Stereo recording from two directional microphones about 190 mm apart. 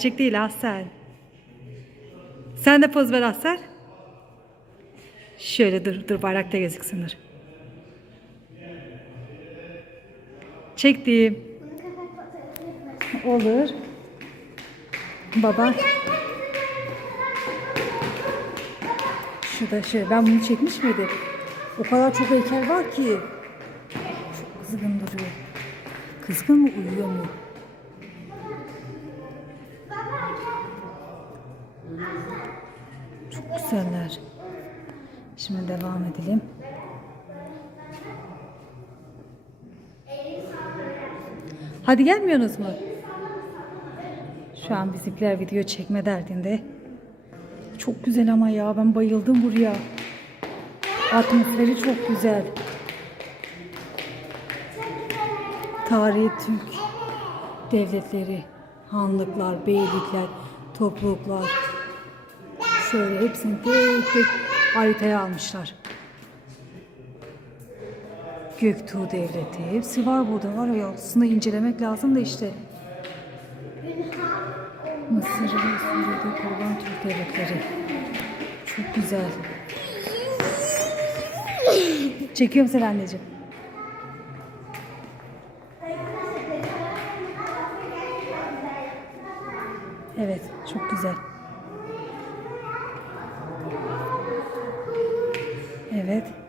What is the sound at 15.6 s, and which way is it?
A child's voice, 45° left (ahead or behind).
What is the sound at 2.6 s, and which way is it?
A woman's voice, centre (ahead or behind).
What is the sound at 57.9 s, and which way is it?
Speech, 35° left (ahead or behind).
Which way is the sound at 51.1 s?
10° right (ahead or behind).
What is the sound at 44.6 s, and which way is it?
A woman's voice, 10° right (ahead or behind).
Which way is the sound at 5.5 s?
Centre (ahead or behind).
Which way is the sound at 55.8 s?
15° left (ahead or behind).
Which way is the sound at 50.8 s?
Centre (ahead or behind).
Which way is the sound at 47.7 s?
5° right (ahead or behind).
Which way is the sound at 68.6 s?
Centre (ahead or behind).